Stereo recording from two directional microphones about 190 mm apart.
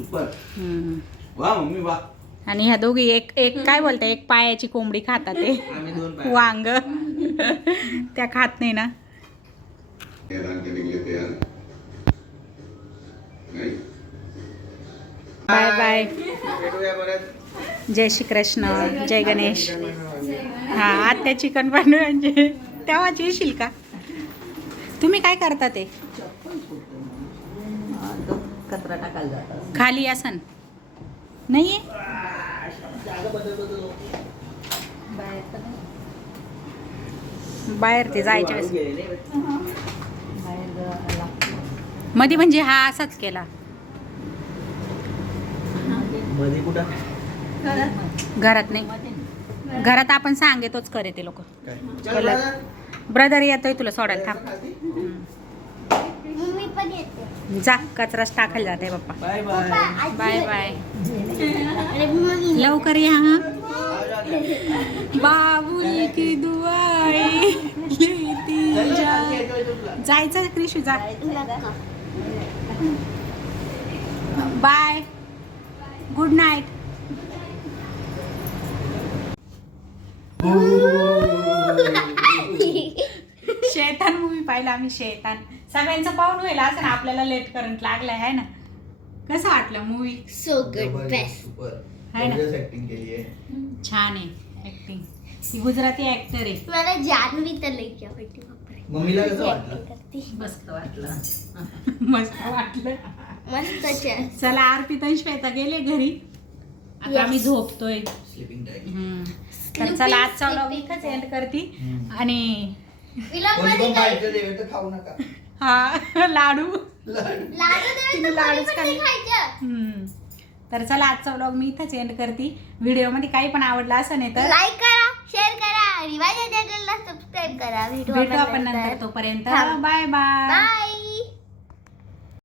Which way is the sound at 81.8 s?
5° left (ahead or behind).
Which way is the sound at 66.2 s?
25° right (ahead or behind).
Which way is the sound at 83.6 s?
10° right (ahead or behind).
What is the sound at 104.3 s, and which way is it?
A woman's voice, 10° right (ahead or behind).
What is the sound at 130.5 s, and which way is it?
Child singing, 20° left (ahead or behind).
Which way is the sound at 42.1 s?
Centre (ahead or behind).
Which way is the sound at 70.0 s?
20° right (ahead or behind).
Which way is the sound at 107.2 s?
30° right (ahead or behind).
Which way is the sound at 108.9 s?
25° right (ahead or behind).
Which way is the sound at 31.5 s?
15° right (ahead or behind).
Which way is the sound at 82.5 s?
15° left (ahead or behind).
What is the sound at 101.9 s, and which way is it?
A woman's voice, 30° right (ahead or behind).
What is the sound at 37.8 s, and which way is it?
A woman's voice, 15° left (ahead or behind).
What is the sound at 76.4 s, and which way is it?
A woman's voice, 15° right (ahead or behind).